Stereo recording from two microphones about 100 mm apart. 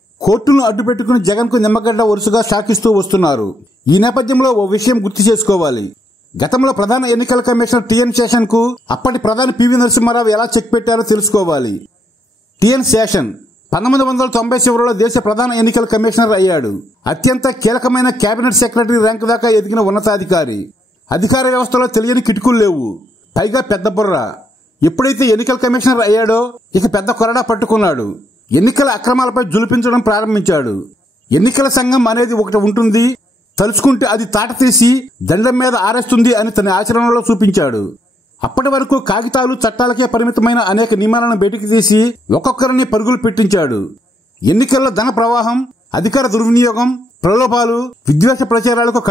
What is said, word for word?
కోర్టులను అడ్డుపెట్టుకుని జగన్ కు నిమ్మగడ్డ వరుసగా సాకిస్తూ వస్తున్నారు. ఈ నేపథ్యంలో ఓ విషయం గుర్తు చేసుకోవాలి. గతంలో ప్రధాన ఎన్నికల కమిషనర్ టిఎన్ శేషన్ కు అప్పటి ప్రధాని పివి నరసింహారావు ఎలా చెక్ పెట్టారో తెలుసుకోవాలి. టిఎన్ శేషన్ పంతొమ్మిది వందల తొంభై చివరిలో దేశ ప్రధాన ఎన్నికల కమిషనర్ అయ్యాడు. అత్యంత కీలకమైన కేబినెట్ సెక్రటరీ ర్యాంకు దాకా ఎదిగిన ఉన్నతాధికారి. అధికార వ్యవస్థలో తెలియని కిటుకులు లేవు. పైగా పెద్ద బుర్ర. ఎప్పుడైతే ఎన్నికల కమిషనర్ అయ్యాడో ఇక పెద్ద కొరడా పట్టుకున్నాడు. ఎన్నికల అక్రమాలపై జులిపించడం ప్రారంభించాడు. ఎన్నికల సంఘం అనేది ఒకటి ఉంటుంది. తలుచుకుంటే అది తాట తీసి దండం మీద ఆరేస్తుంది అని తన ఆచరణలో చూపించాడు. అప్పటి వరకు కాగితాలు చట్టాలకే పరిమితమైన అనేక నియమాలను బయటికి తీసి ఒక్కొక్కరిని పరుగులు పెట్టించాడు. ఎన్నికల్లో ధన ప్రవాహం, అధికార దుర్వినియోగం, ప్రలోభాలు, విద్వేష ప్రచారాలకు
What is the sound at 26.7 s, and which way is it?
A man's voice, 35° left (ahead or behind).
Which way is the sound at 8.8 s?
45° left (ahead or behind).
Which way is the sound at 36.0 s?
25° left (ahead or behind).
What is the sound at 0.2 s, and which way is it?
A man's voice, 35° left (ahead or behind).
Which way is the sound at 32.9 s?
35° left (ahead or behind).